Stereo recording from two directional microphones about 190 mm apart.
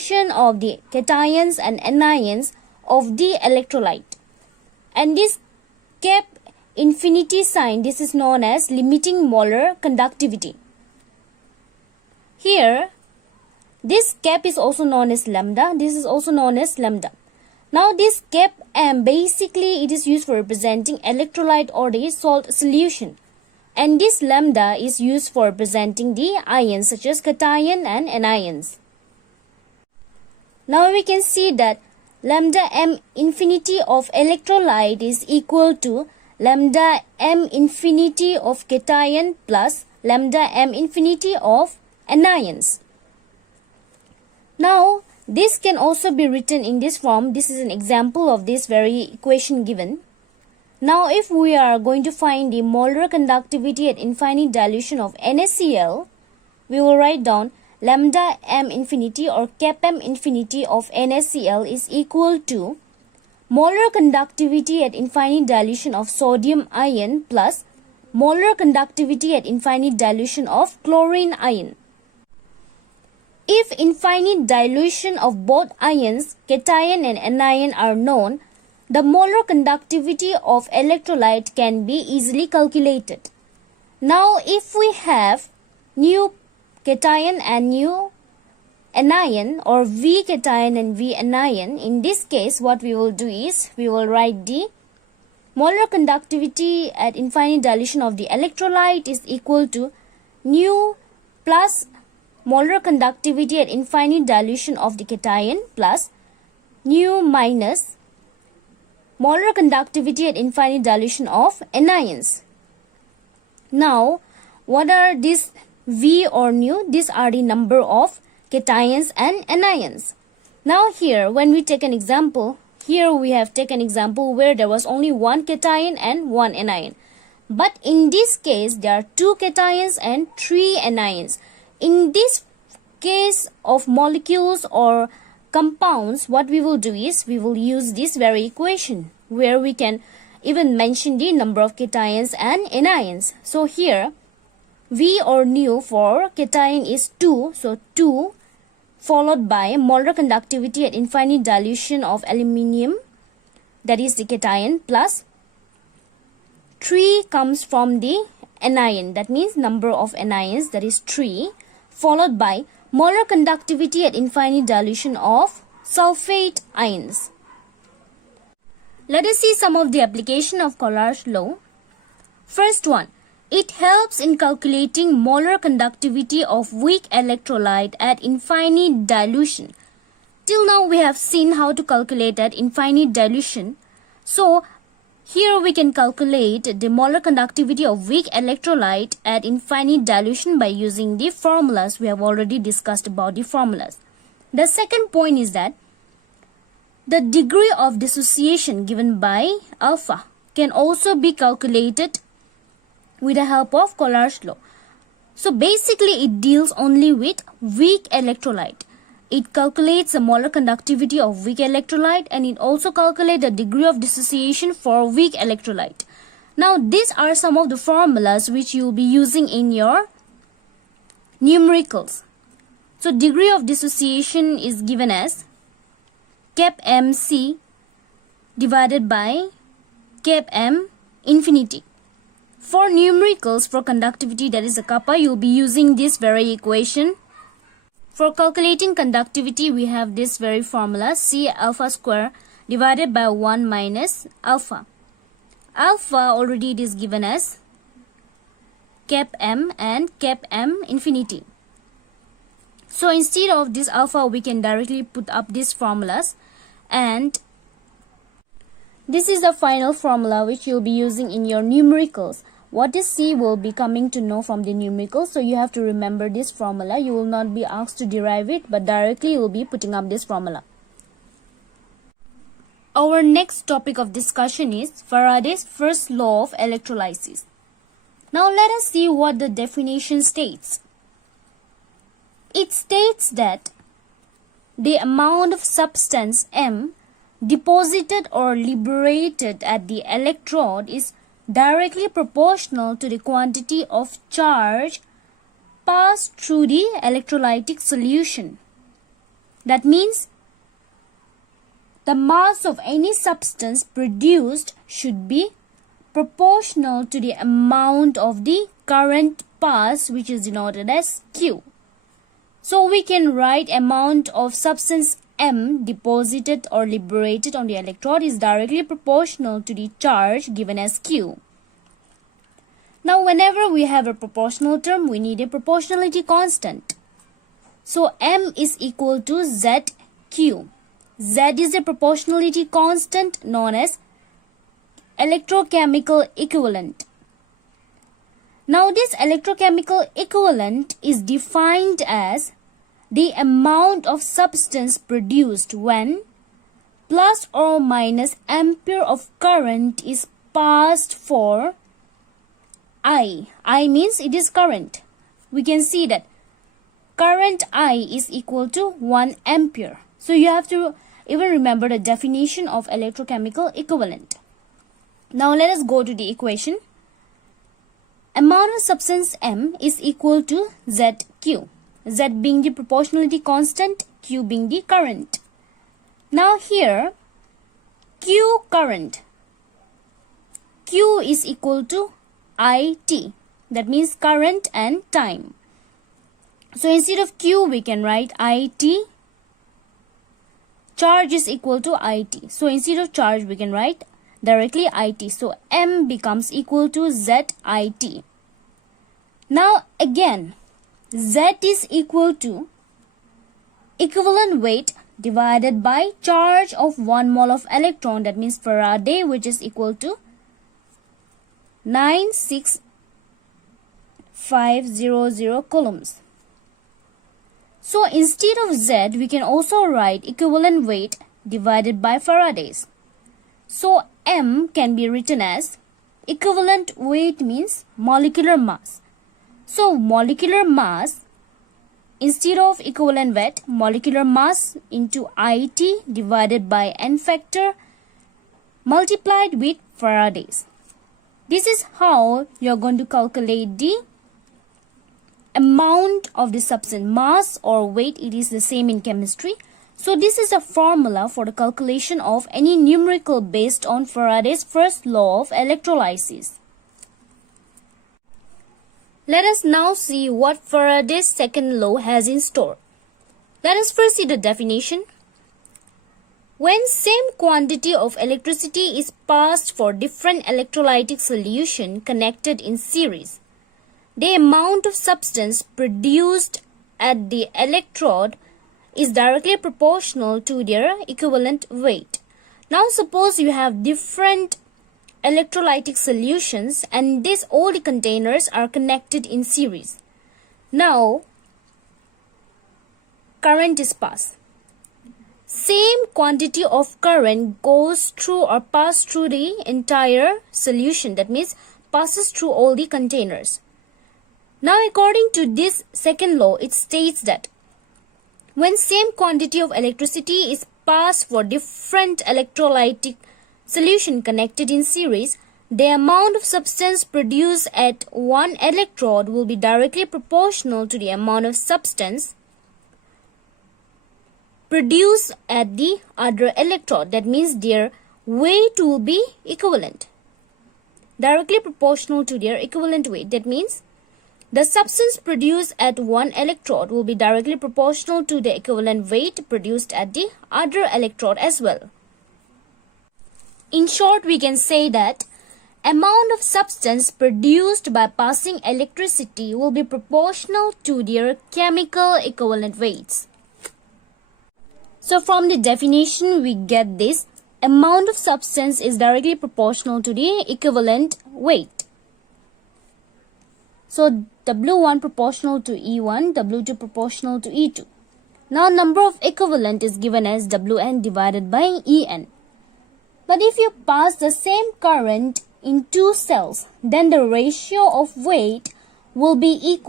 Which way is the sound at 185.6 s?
45° right (ahead or behind).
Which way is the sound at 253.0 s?
50° right (ahead or behind).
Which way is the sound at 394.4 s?
40° right (ahead or behind).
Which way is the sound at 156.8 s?
40° right (ahead or behind).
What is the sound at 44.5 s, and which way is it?
A woman's voice, 35° right (ahead or behind).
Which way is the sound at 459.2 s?
45° right (ahead or behind).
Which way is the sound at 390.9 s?
40° right (ahead or behind).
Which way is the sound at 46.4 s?
35° right (ahead or behind).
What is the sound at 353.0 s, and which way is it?
A woman's voice, 40° right (ahead or behind).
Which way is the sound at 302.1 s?
45° right (ahead or behind).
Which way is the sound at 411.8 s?
45° right (ahead or behind).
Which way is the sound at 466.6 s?
45° right (ahead or behind).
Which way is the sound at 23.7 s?
35° right (ahead or behind).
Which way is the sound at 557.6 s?
25° right (ahead or behind).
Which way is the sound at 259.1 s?
25° right (ahead or behind).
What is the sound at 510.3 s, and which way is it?
Speech, 50° right (ahead or behind).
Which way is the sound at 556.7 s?
40° right (ahead or behind).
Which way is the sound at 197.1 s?
45° right (ahead or behind).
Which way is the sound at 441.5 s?
40° right (ahead or behind).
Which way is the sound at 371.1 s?
40° right (ahead or behind).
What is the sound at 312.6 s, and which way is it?
Speech, 40° right (ahead or behind).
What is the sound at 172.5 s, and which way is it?
A woman's voice, 45° right (ahead or behind).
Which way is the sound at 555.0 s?
30° right (ahead or behind).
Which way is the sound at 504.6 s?
45° right (ahead or behind).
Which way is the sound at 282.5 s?
40° right (ahead or behind).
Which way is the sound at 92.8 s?
40° right (ahead or behind).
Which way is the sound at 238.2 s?
45° right (ahead or behind).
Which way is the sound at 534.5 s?
50° right (ahead or behind).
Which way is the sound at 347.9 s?
40° right (ahead or behind).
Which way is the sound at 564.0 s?
25° right (ahead or behind).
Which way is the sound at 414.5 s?
45° right (ahead or behind).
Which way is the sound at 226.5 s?
50° right (ahead or behind).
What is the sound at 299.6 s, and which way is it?
Speech, 40° right (ahead or behind).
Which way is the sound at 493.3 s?
50° right (ahead or behind).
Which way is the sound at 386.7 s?
40° right (ahead or behind).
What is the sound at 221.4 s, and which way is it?
Speech, 45° right (ahead or behind).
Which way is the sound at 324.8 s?
40° right (ahead or behind).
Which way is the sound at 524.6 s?
50° right (ahead or behind).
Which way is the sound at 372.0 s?
40° right (ahead or behind).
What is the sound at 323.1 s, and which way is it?
Speech, 40° right (ahead or behind).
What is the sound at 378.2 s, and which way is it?
Speech, 40° right (ahead or behind).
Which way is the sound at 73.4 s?
40° right (ahead or behind).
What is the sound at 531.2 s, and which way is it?
Speech, 45° right (ahead or behind).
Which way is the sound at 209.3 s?
45° right (ahead or behind).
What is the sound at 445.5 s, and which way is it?
Speech, 35° right (ahead or behind).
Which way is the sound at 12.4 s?
40° right (ahead or behind).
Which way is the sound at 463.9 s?
45° right (ahead or behind).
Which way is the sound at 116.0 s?
40° right (ahead or behind).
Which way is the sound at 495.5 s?
50° right (ahead or behind).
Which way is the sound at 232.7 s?
45° right (ahead or behind).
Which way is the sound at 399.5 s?
35° right (ahead or behind).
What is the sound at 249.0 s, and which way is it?
A woman's voice, 50° right (ahead or behind).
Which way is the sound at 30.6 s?
35° right (ahead or behind).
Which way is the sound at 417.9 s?
40° right (ahead or behind).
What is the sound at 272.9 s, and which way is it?
A woman's voice, 40° right (ahead or behind).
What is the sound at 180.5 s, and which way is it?
A woman's voice, 45° right (ahead or behind).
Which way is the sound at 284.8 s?
40° right (ahead or behind).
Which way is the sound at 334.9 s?
40° right (ahead or behind).